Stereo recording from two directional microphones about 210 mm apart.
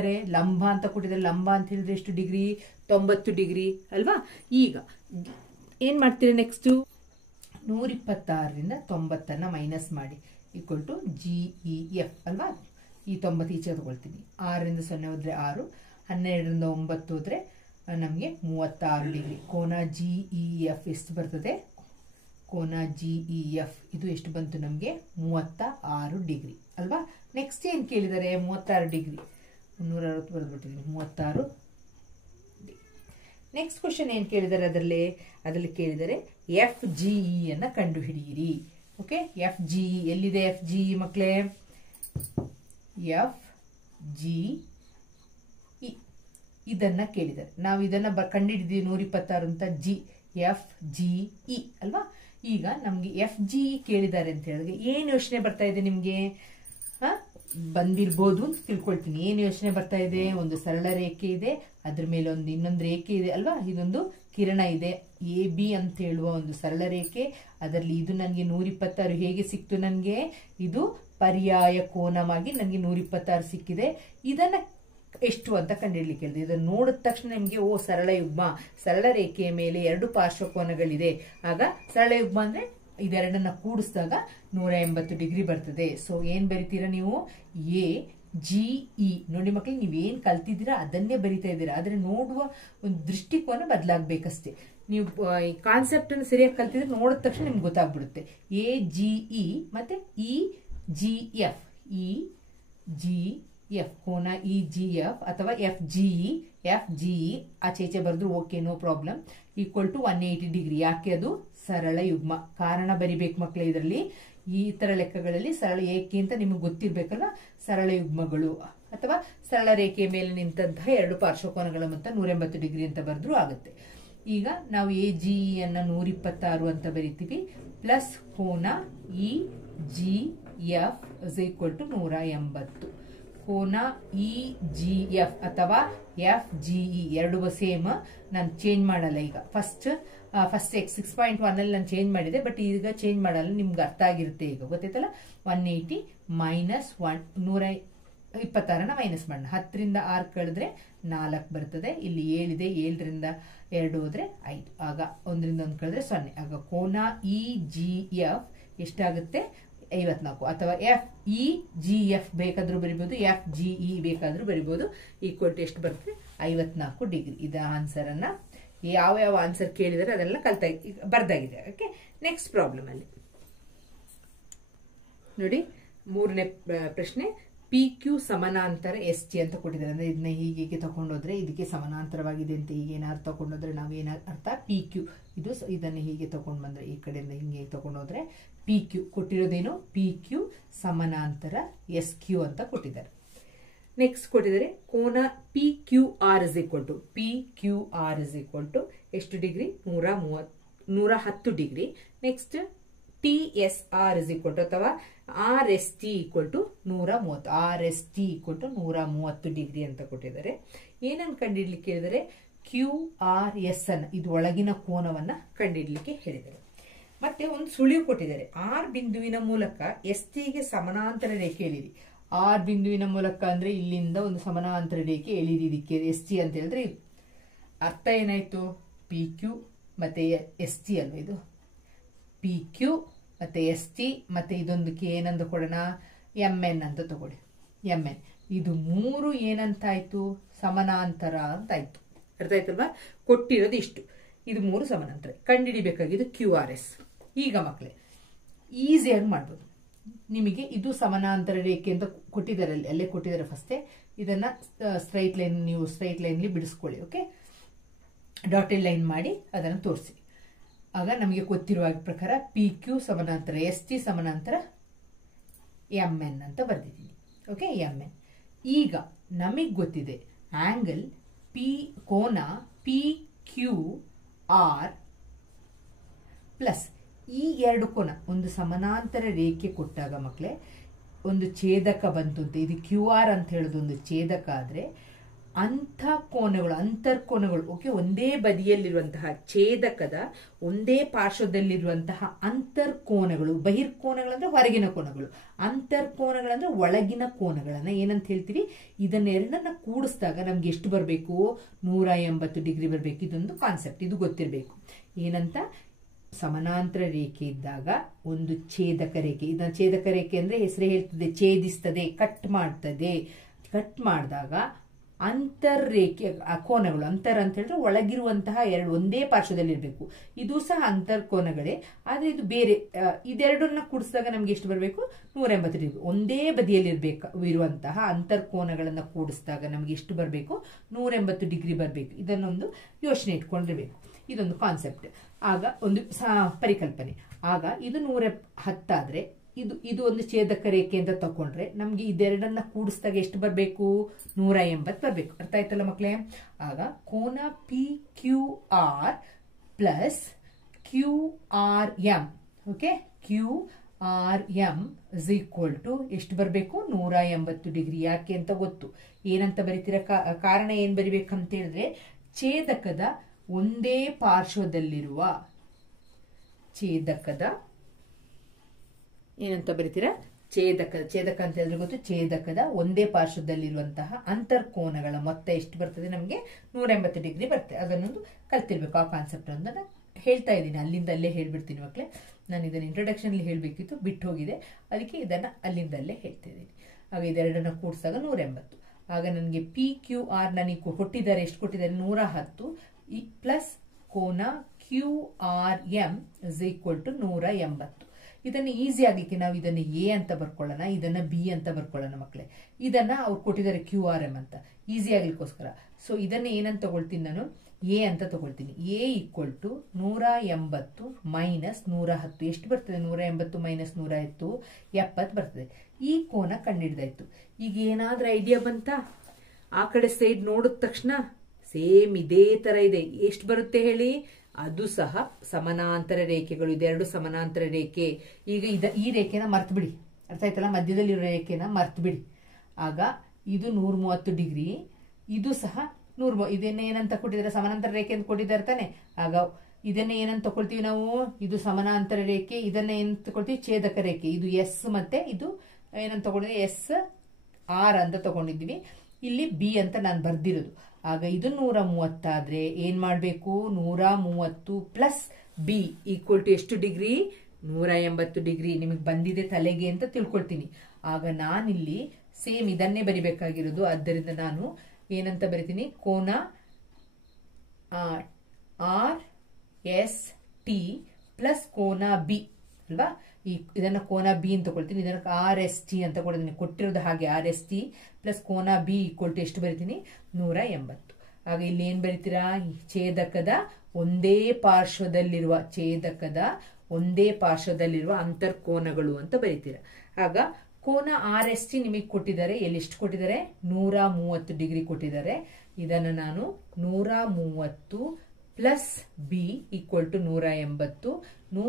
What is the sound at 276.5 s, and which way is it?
A woman's voice, 40° right (ahead or behind).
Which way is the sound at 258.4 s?
40° right (ahead or behind).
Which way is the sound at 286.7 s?
40° right (ahead or behind).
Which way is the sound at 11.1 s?
40° right (ahead or behind).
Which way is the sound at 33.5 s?
40° right (ahead or behind).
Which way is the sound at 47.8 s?
40° right (ahead or behind).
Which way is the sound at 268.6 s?
40° right (ahead or behind).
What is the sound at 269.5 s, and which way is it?
A woman's voice, 40° right (ahead or behind).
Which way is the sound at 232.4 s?
40° right (ahead or behind).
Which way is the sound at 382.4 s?
45° right (ahead or behind).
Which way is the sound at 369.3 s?
25° right (ahead or behind).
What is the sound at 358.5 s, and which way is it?
Speech, 40° right (ahead or behind).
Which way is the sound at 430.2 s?
35° right (ahead or behind).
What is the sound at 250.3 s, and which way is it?
A woman's voice, 40° right (ahead or behind).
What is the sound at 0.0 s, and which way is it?
Speech, 40° right (ahead or behind).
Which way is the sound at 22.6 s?
40° right (ahead or behind).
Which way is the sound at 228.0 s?
50° right (ahead or behind).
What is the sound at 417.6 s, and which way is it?
Speech, 50° right (ahead or behind).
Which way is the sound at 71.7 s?
40° right (ahead or behind).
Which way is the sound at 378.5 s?
45° right (ahead or behind).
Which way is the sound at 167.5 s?
40° right (ahead or behind).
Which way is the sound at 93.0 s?
40° right (ahead or behind).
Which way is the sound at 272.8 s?
40° right (ahead or behind).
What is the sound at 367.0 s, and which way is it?
Speech, 45° right (ahead or behind).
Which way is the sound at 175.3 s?
40° right (ahead or behind).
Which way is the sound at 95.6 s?
55° right (ahead or behind).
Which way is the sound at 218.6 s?
50° right (ahead or behind).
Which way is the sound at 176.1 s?
55° right (ahead or behind).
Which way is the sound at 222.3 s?
35° right (ahead or behind).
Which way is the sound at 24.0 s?
40° right (ahead or behind).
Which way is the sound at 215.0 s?
45° right (ahead or behind).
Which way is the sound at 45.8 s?
45° right (ahead or behind).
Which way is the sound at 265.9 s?
40° right (ahead or behind).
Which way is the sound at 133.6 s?
40° right (ahead or behind).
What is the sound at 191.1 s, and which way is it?
Speech, 35° right (ahead or behind).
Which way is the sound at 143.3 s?
45° right (ahead or behind).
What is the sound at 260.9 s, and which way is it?
A woman's voice, 40° right (ahead or behind).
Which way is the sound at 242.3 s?
55° right (ahead or behind).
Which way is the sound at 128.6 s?
40° right (ahead or behind).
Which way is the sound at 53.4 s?
40° right (ahead or behind).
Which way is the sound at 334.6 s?
35° right (ahead or behind).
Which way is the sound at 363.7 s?
40° right (ahead or behind).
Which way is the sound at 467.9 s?
45° right (ahead or behind).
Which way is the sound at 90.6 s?
40° right (ahead or behind).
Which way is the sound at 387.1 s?
45° right (ahead or behind).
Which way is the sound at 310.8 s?
35° right (ahead or behind).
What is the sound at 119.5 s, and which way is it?
A woman's voice, 40° right (ahead or behind).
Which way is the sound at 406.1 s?
45° right (ahead or behind).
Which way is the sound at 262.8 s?
40° right (ahead or behind).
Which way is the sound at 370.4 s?
55° right (ahead or behind).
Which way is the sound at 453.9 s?
35° right (ahead or behind).